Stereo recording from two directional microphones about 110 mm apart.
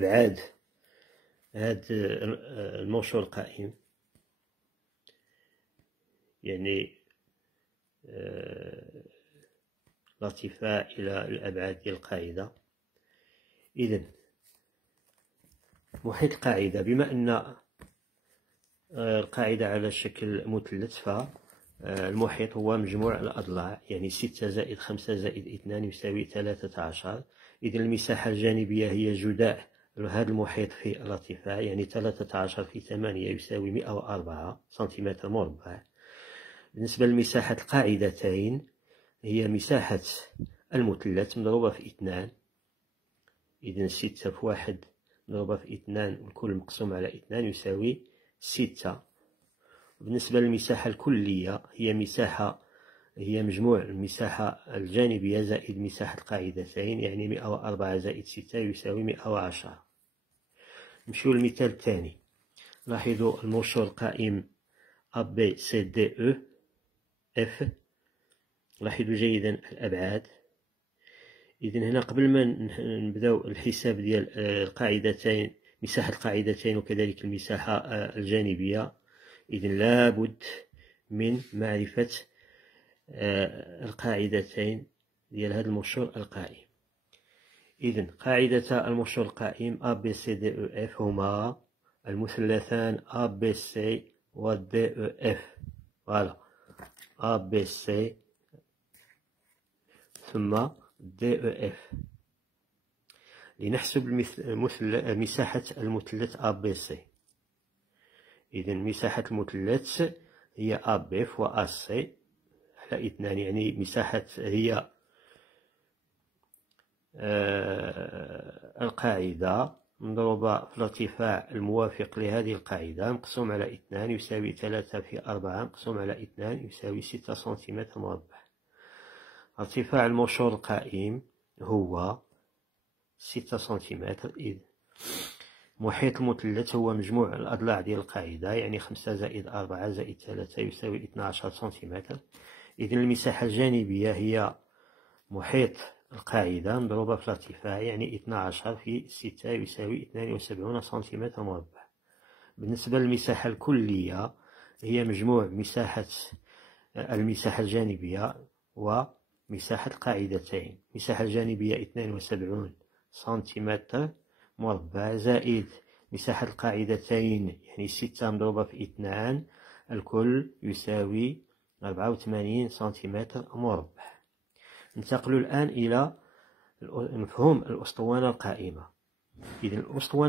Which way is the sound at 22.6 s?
15° right (ahead or behind).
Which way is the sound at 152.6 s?
20° right (ahead or behind).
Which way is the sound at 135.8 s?
15° right (ahead or behind).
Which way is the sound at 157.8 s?
20° right (ahead or behind).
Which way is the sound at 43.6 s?
20° right (ahead or behind).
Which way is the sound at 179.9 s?
15° right (ahead or behind).